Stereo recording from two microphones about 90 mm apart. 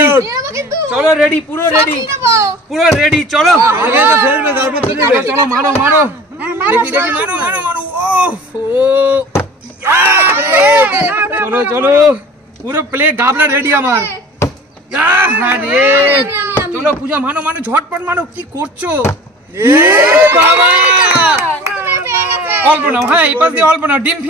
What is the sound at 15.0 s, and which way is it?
A child's voice, 20° right (ahead or behind).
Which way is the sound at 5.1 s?
30° right (ahead or behind).